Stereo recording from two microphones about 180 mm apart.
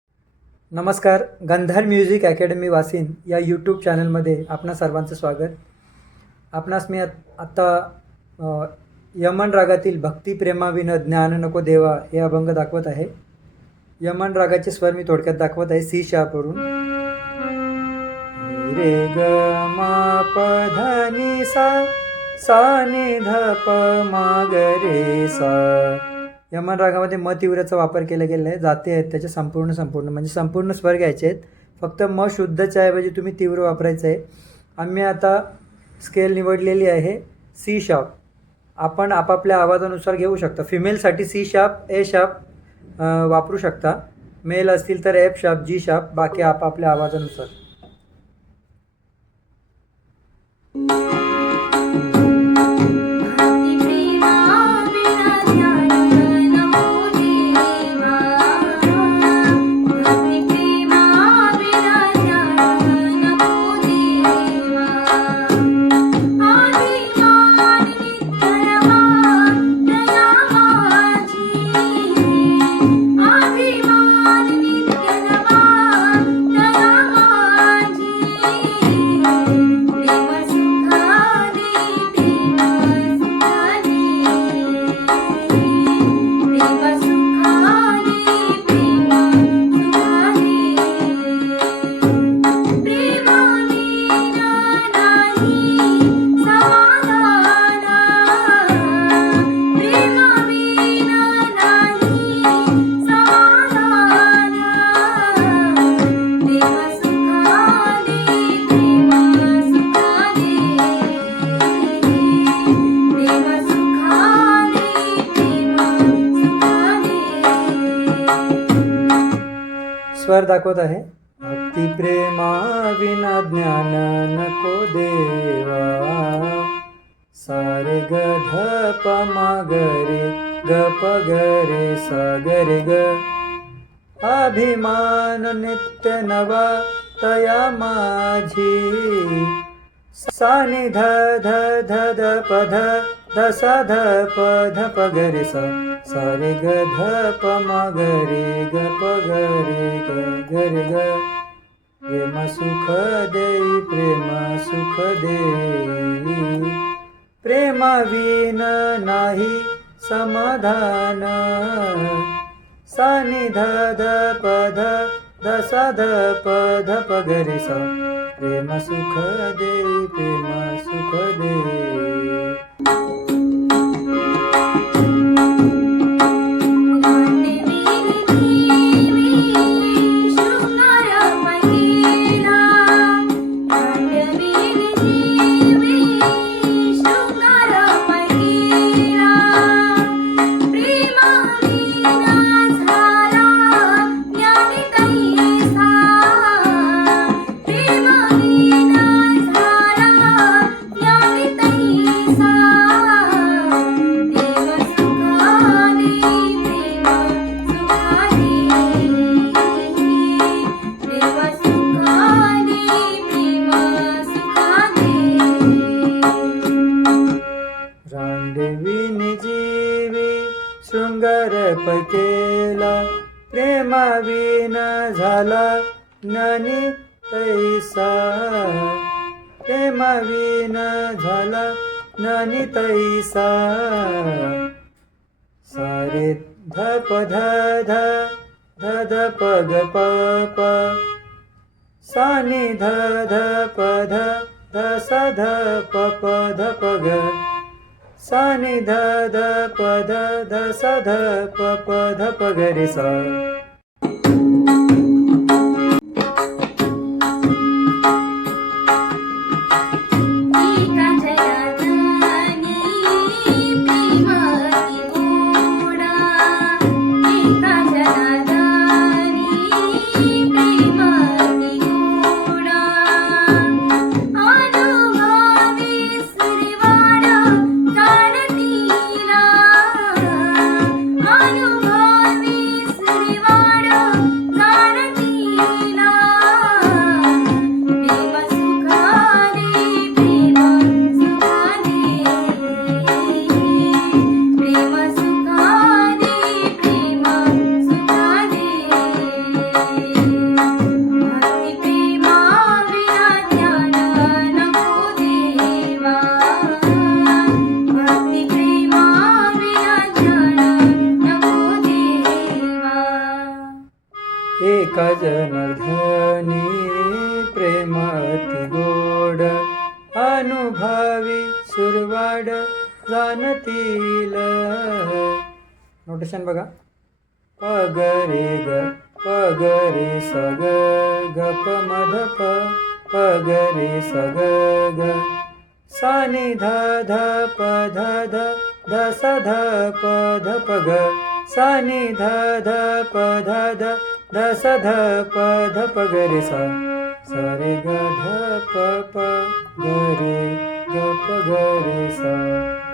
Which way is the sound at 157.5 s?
20° right (ahead or behind).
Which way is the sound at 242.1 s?
15° right (ahead or behind).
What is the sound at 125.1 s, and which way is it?
Music, 30° left (ahead or behind).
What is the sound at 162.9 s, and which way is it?
Mantra, 20° right (ahead or behind).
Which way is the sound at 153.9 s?
30° left (ahead or behind).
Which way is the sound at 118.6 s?
35° left (ahead or behind).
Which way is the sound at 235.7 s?
35° left (ahead or behind).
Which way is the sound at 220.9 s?
15° right (ahead or behind).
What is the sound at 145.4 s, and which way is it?
Music, 35° left (ahead or behind).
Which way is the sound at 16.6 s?
35° left (ahead or behind).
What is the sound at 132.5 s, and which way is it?
Mantra, 25° right (ahead or behind).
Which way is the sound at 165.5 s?
20° right (ahead or behind).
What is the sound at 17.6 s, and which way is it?
Music, 25° left (ahead or behind).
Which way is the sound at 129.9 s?
35° left (ahead or behind).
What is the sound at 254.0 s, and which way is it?
Music, 25° left (ahead or behind).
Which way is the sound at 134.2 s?
20° right (ahead or behind).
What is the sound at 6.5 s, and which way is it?
A man's voice, 20° right (ahead or behind).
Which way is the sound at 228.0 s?
15° right (ahead or behind).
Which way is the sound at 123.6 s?
15° right (ahead or behind).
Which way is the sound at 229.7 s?
15° right (ahead or behind).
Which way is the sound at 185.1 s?
20° left (ahead or behind).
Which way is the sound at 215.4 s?
35° left (ahead or behind).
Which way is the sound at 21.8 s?
35° left (ahead or behind).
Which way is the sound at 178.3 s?
25° left (ahead or behind).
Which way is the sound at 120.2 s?
20° right (ahead or behind).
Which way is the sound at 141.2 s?
20° right (ahead or behind).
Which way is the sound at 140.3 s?
20° right (ahead or behind).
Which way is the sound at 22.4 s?
15° right (ahead or behind).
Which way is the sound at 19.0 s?
30° left (ahead or behind).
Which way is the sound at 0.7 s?
15° right (ahead or behind).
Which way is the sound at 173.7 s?
25° left (ahead or behind).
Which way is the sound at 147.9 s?
35° left (ahead or behind).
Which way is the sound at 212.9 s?
20° left (ahead or behind).